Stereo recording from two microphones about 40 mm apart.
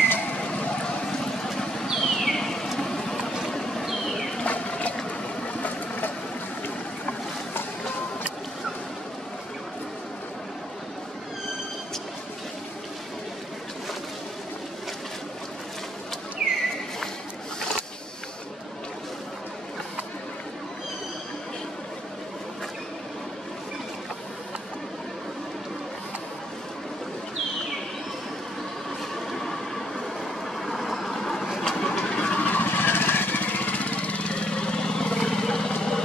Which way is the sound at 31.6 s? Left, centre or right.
Centre.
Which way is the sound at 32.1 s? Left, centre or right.
Left.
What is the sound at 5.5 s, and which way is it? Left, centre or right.
Engine, left.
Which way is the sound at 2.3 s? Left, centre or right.
Centre.